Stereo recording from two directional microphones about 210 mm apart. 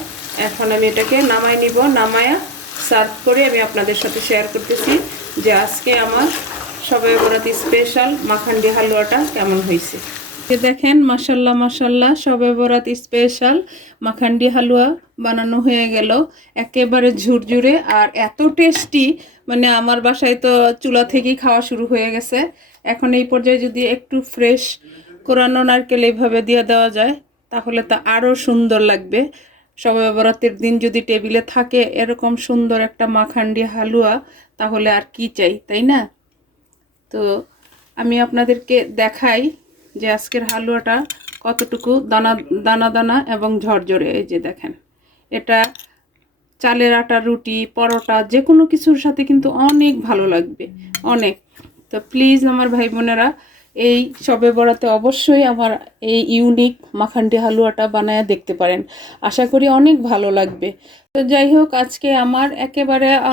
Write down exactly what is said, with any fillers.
এখন আমি এটাকে নামাই নিব। নামায়া সার্ভ করে আমি আপনাদের সাথে শেয়ার করতেছি যে আজকে আমার শবে বরাত স্পেশাল মাখান্ডি হালুয়াটা কেমন হয়েছে। দেখেন মাশাল্লাহ মাশাল্লাহ শবে বরাত স্পেশাল মাখান্ডি হালুয়া বানানো হয়ে গেল, একেবারে ঝুরঝুরে আর এত টেস্টি, মানে আমার বাসায় তো চুলা থেকেই খাওয়া শুরু হয়ে গেছে। এখন এই পর্যায়ে যদি একটু ফ্রেশ কোরানো নারকেল এইভাবে দিয়ে দেওয়া যায় তাহলে তা আরও সুন্দর লাগবে। শবে বরাতের দিন যদি টেবিলে থাকে এরকম সুন্দর একটা মাখান্ডি হালুয়া তাহলে আর কি চাই, তাই না? তো আমি আপনাদেরকে দেখাই যে আজকের হালুয়াটা কতটুকু দানা দানা দানা এবং ঝরঝরে। এই যে দেখেন, এটা চালের আটা, রুটি, পরোটা যে কোনো কিছুর সাথে কিন্তু অনেক ভালো লাগবে, অনেক। তো প্লিজ আমার ভাই বোনেরা এই শবে বরাতে অবশ্যই আমার এই ইউনিক মাখান্ডি হালুয়াটা বানায় দেখতে পারেন, আশা করি অনেক ভালো লাগবে। তো যাই হোক, আজকে আমার একেবারে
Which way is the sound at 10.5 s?
35° right (ahead or behind).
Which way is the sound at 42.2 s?
40° right (ahead or behind).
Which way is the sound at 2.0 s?
55° right (ahead or behind).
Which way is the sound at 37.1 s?
35° right (ahead or behind).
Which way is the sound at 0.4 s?
55° right (ahead or behind).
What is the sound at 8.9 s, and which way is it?
Speech, 50° right (ahead or behind).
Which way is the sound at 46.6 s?
35° right (ahead or behind).